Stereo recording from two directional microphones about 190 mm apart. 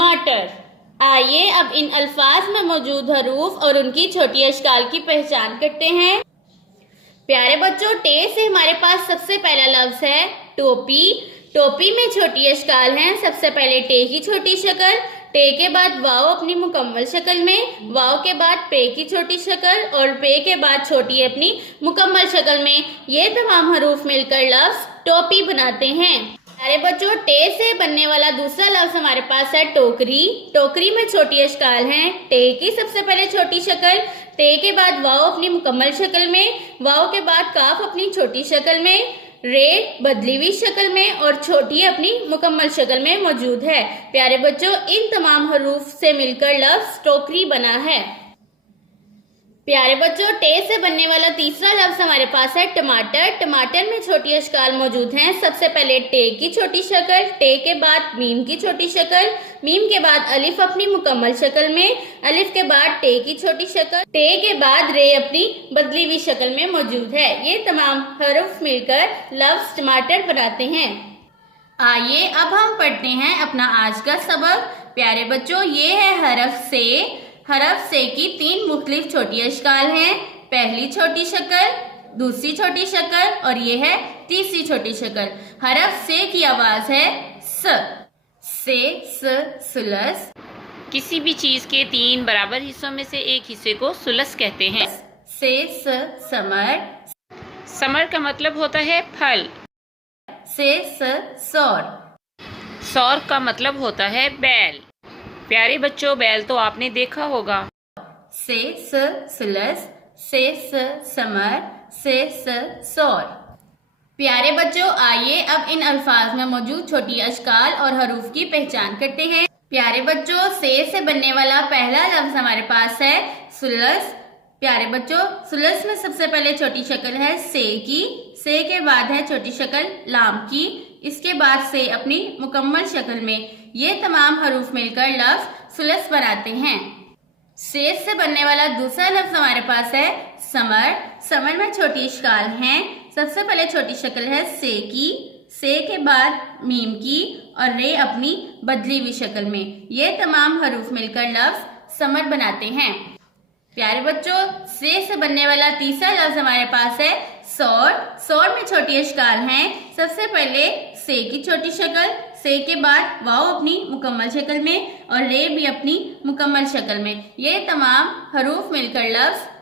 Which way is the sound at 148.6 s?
60° right (ahead or behind).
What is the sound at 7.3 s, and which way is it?
A woman's voice, 40° right (ahead or behind).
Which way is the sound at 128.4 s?
65° right (ahead or behind).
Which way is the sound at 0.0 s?
35° right (ahead or behind).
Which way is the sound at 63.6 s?
45° right (ahead or behind).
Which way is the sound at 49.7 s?
40° right (ahead or behind).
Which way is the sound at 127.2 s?
65° right (ahead or behind).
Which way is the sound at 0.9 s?
35° right (ahead or behind).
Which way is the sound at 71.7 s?
60° right (ahead or behind).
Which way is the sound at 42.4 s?
45° right (ahead or behind).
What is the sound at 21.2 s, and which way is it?
A woman's voice, 40° right (ahead or behind).